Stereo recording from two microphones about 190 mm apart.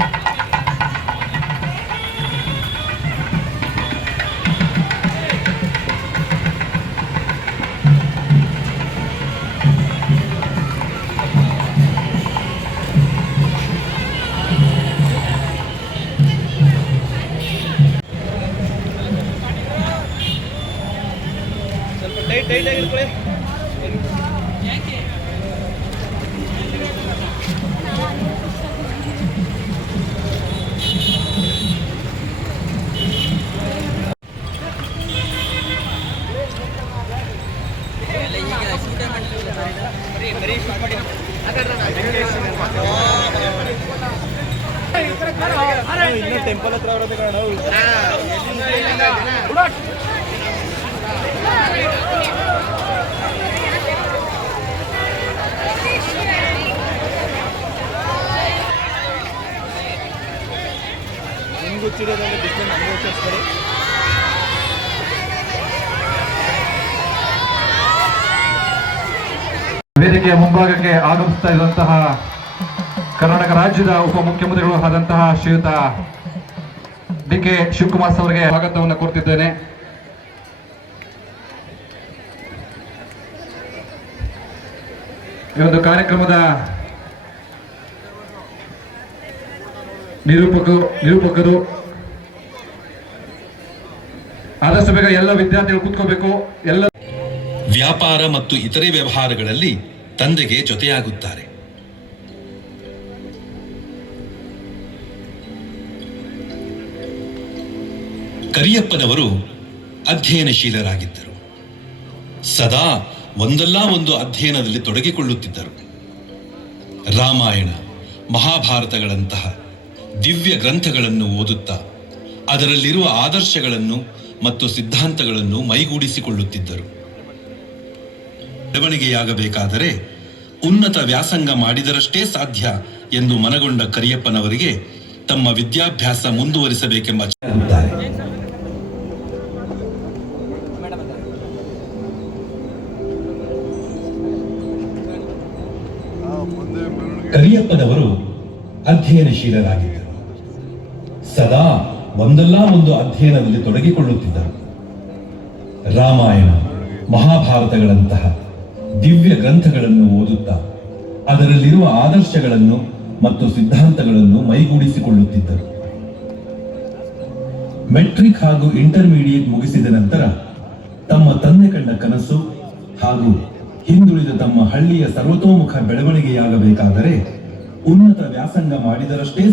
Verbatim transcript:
Tight ಆಗಿರ್ಕೊಳ್ಳಿ. ಇನ್ನು temple ಹತ್ರ ಬರುತ್ತೆ ಕಾರಣ ಹೆಂಗೆ ಗೊತ್ತಿರೋದ್ರಲ್ಲಿ ಬಿಸ್ನೆಸ್ ನಮ್ಗೆ వచ్చేస్తారు. ವೇದಿಕೆಯ ಮುಂಭಾಗಕ್ಕೆ ಆಗಮಿಸ್ತಾ ಇರುವಂತಹ ಕರ್ನಾಟಕ ರಾಜ್ಯದ ಉಪಮುಖ್ಯಮಂತ್ರಿಗಳು ಆದಂತಹ ಶ್ರೀಯುತ ಡಿ ಕೆ ಶಿವಕುಮಾರ್ ಅವರಿಗೆ ಸ್ವಾಗತವನ್ನು ಕೋರ್ತಿದ್ದೇನೆ. ಈ ಒಂದು ಕಾರ್ಯಕ್ರಮದ ನಿರೂಪಕರು ನಿರೂಪಕರು ಆದಷ್ಟು ಬೇಗ ಎಲ್ಲ ವಿದ್ಯಾರ್ಥಿಗಳು ಕೂತ್ಕೋಬೇಕು. ಎಲ್ಲ ವ್ಯಾಪಾರ ಮತ್ತು ಇತರೆ ವ್ಯವಹಾರಗಳಲ್ಲಿ ತಂದೆಗೆ ಜೊತೆಯಾಗುತ್ತಾರೆ. ಕರಿಯಪ್ಪನವರು ಅಧ್ಯಯನಶೀಲರಾಗಿದ್ದರು. ಸದಾ ಒಂದಲ್ಲ ಒಂದು ಅಧ್ಯಯನದಲ್ಲಿ ತೊಡಗಿಕೊಳ್ಳುತ್ತಿದ್ದರು. ರಾಮಾಯಣ, ಮಹಾಭಾರತಗಳಂತಹ ದಿವ್ಯ ಗ್ರಂಥಗಳನ್ನು ಓದುತ್ತಾ ಅದರಲ್ಲಿರುವ ಆದರ್ಶಗಳನ್ನು ಮತ್ತು ಸಿದ್ಧಾಂತಗಳನ್ನು ಮೈಗೂಡಿಸಿಕೊಳ್ಳುತ್ತಿದ್ದರು. ಬೆಳವಣಿಗೆಯಾಗಬೇಕಾದರೆ ಉನ್ನತ ವ್ಯಾಸಂಗ ಮಾಡಿದರಷ್ಟೇ ಸಾಧ್ಯ ಎಂದು ಮನಗೊಂಡ ಕರಿಯಪ್ಪನವರಿಗೆ ತಮ್ಮ ವಿದ್ಯಾಭ್ಯಾಸ ಮುಂದುವರಿಸಬೇಕೆಂಬ ಕರಿಯಪ್ಪನವರು ಅಧ್ಯಯನಶೀಲರಾಗಿದ್ದರು. ಸದಾ ಒಂದಲ್ಲ ಒಂದು ಅಧ್ಯಯನದಲ್ಲಿ ತೊಡಗಿಕೊಳ್ಳುತ್ತಿದ್ದರು. ರಾಮಾಯಣ, ಮಹಾಭಾರತಗಳಂತಹ ದಿವ್ಯ ಗ್ರಂಥಗಳನ್ನು ಓದುತ್ತಾ ಅದರಲ್ಲಿರುವ ಆದರ್ಶಗಳನ್ನು ಮತ್ತು ಸಿದ್ಧಾಂತಗಳನ್ನು ಮೈಗೂಡಿಸಿಕೊಳ್ಳುತ್ತಿದ್ದರು. ಮೆಟ್ರಿಕ್ ಹಾಗೂ ಇಂಟರ್ಮೀಡಿಯೇಟ್ ಮುಗಿಸಿದ ನಂತರ ತಮ್ಮ ತಂದೆ ಕಂಡ ಕನಸು ಹಾಗೂ ಹಿಂದುಳಿದ ತಮ್ಮ ಹಳ್ಳಿಯ ಸರ್ವತೋಮುಖ ಬೆಳವಣಿಗೆಯಾಗಬೇಕಾದರೆ ಉನ್ನತ ವ್ಯಾಸಂಗ ಮಾಡಿದರಷ್ಟೇ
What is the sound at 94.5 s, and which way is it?
A man's voice, 75° left (ahead or behind).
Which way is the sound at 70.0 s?
10° right (ahead or behind).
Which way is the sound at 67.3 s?
30° left (ahead or behind).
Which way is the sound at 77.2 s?
5° left (ahead or behind).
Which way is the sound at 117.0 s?
60° left (ahead or behind).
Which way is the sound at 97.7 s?
55° left (ahead or behind).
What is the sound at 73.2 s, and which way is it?
A man's voice, 10° right (ahead or behind).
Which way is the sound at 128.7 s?
60° left (ahead or behind).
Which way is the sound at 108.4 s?
60° left (ahead or behind).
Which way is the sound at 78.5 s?
50° left (ahead or behind).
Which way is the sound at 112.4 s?
60° left (ahead or behind).